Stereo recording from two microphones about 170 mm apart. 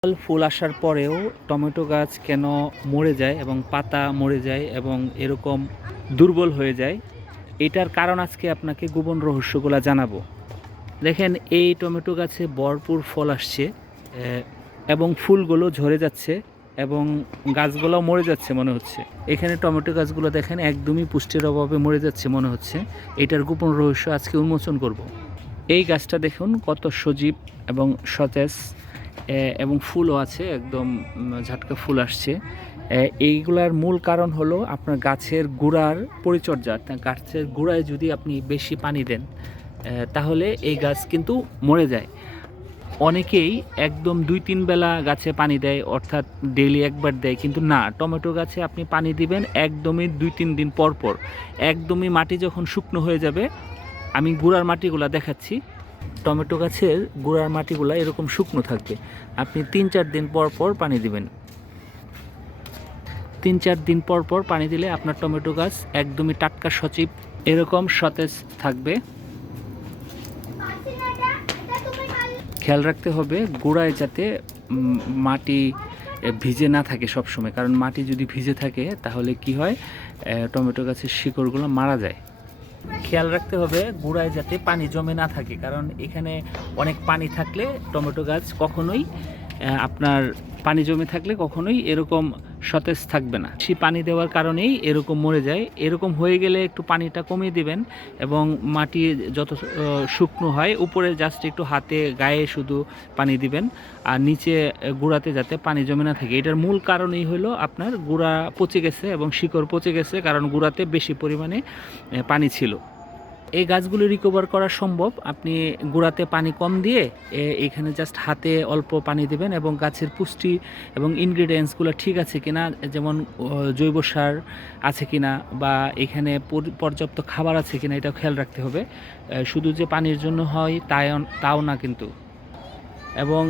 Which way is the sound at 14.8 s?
10° right (ahead or behind).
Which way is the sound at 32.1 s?
15° right (ahead or behind).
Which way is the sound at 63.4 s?
20° right (ahead or behind).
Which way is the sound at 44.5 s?
5° right (ahead or behind).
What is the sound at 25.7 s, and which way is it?
Speech, 10° right (ahead or behind).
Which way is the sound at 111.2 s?
5° right (ahead or behind).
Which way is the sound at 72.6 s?
10° right (ahead or behind).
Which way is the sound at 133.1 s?
10° right (ahead or behind).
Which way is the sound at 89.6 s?
Centre (ahead or behind).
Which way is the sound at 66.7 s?
15° right (ahead or behind).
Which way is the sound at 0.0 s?
15° right (ahead or behind).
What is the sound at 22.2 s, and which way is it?
Speech, 20° right (ahead or behind).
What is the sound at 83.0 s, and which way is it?
Speech, 10° left (ahead or behind).